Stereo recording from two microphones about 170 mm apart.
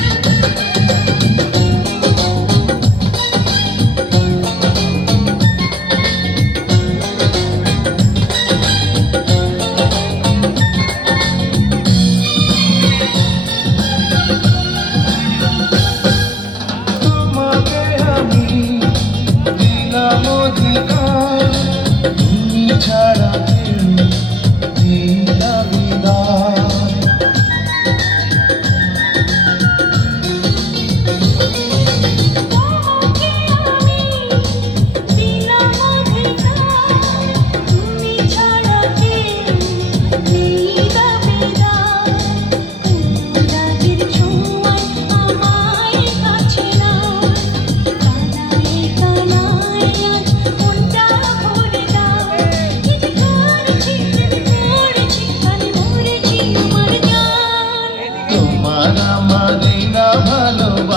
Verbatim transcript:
তোমার আমার ভালোবাসা।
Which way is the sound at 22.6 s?
30° right (ahead or behind).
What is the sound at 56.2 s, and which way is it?
Music, 35° right (ahead or behind).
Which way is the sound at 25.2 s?
35° right (ahead or behind).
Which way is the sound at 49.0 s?
35° right (ahead or behind).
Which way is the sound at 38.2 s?
40° right (ahead or behind).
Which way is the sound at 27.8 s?
35° right (ahead or behind).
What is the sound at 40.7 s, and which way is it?
Music, 40° right (ahead or behind).